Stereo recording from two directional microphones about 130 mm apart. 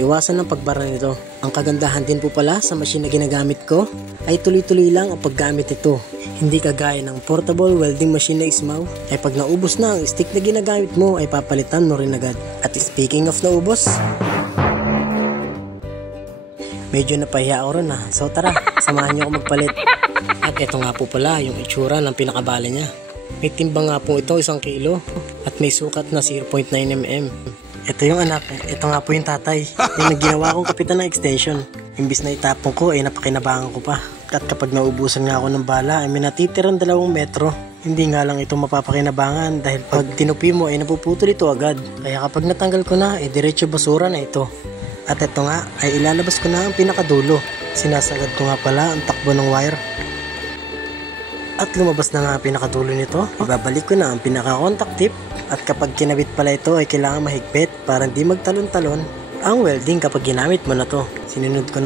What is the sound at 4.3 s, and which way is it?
Speech, 45° right (ahead or behind).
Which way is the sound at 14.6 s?
Centre (ahead or behind).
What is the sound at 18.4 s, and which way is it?
Speech, 5° right (ahead or behind).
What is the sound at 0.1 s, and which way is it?
Speech, 40° right (ahead or behind).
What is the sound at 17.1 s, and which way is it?
Speech, 30° right (ahead or behind).